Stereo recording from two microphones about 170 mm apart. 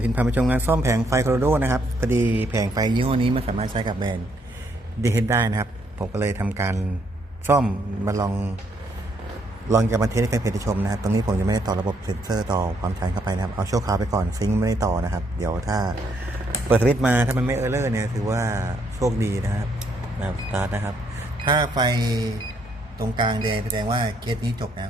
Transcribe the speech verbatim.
พินพามาชมงานซ่อมแผงไฟโคโรโดนะครับพอดีแผงไฟยี่ห้อนี้มันสามารถใช้กับแบรนด์เดเฮดได้นะครับผมก็เลยทำการซ่อมมาลองลองจะมาเทสให้แฟนเพจได้ชมนะครับตรงนี้ผมยังไม่ได้ต่อระบบเซ็นเซอร์ต่อความชันเข้าไปนะครับเอาชั่วคราวไปก่อนซิงค์ไม่ได้ต่อนะครับเดี๋ยวถ้าเปิดสวิตช์มาถ้ามันไม่เออร์เลอร์เนี่ยถือว่าโชคดีนะครับแบบสตาร์ทนะครับถ้าไฟตรงกลางแดงแสดงว่าเคสนี้จบนะ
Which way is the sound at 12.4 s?
25° right (ahead or behind).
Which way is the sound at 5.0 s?
15° right (ahead or behind).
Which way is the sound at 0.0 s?
10° right (ahead or behind).